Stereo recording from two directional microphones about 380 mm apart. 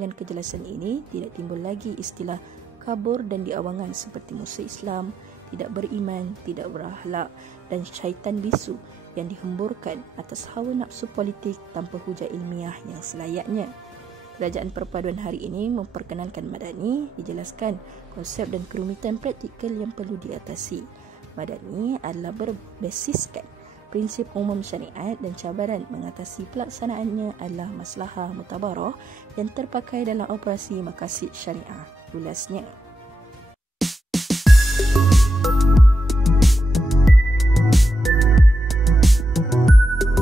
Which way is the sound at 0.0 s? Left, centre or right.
Centre.